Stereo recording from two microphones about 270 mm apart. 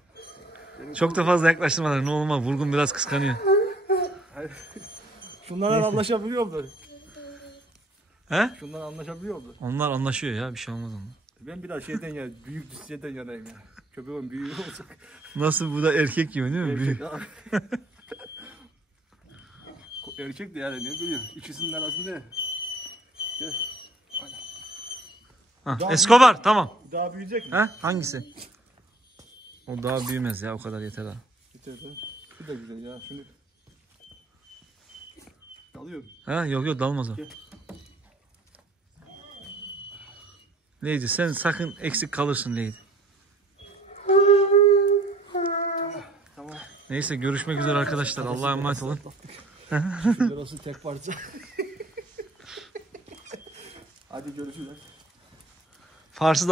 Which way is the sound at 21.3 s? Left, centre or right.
Centre.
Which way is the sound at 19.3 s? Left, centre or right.
Centre.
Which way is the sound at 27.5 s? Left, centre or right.
Centre.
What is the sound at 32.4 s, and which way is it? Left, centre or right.
Speech, centre.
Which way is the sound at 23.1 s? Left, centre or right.
Left.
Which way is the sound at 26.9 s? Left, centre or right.
Right.